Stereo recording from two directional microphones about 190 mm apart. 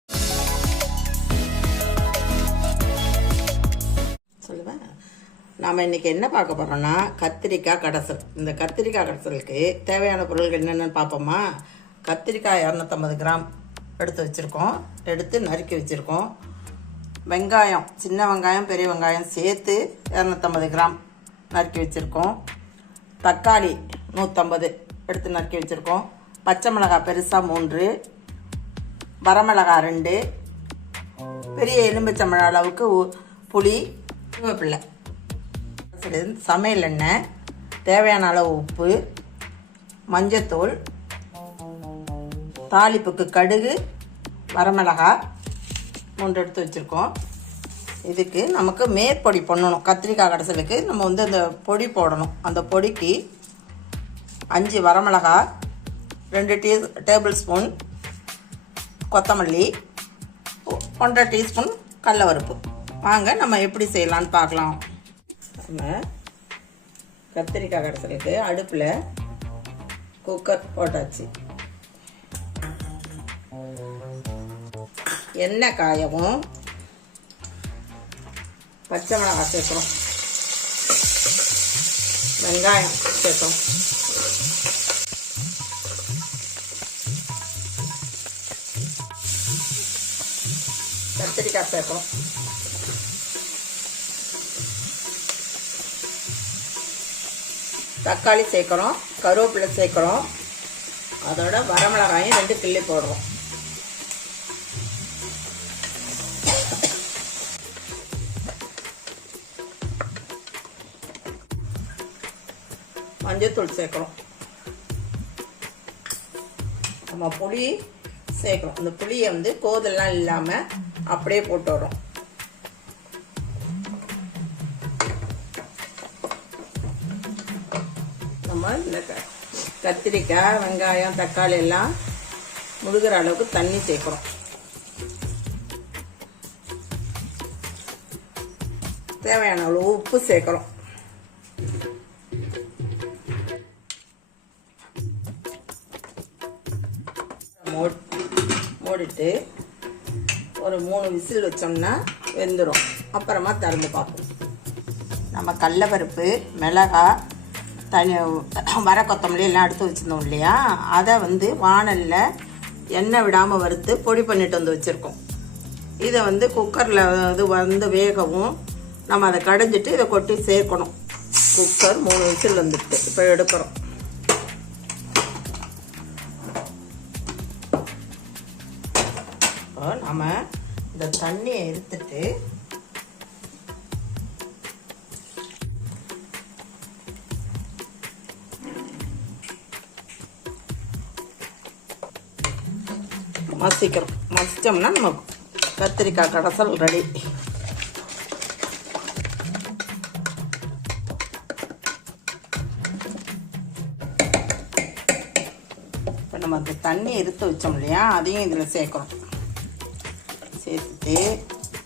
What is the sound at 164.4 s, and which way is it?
A man's voice, 5° right (ahead or behind).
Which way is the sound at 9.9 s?
40° left (ahead or behind).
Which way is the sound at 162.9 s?
15° left (ahead or behind).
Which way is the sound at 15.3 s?
40° left (ahead or behind).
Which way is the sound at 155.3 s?
20° left (ahead or behind).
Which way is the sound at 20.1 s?
Centre (ahead or behind).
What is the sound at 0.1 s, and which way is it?
Music, centre (ahead or behind).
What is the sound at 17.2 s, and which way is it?
Speech, 25° left (ahead or behind).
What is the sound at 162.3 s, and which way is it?
Dog, centre (ahead or behind).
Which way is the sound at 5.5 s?
45° left (ahead or behind).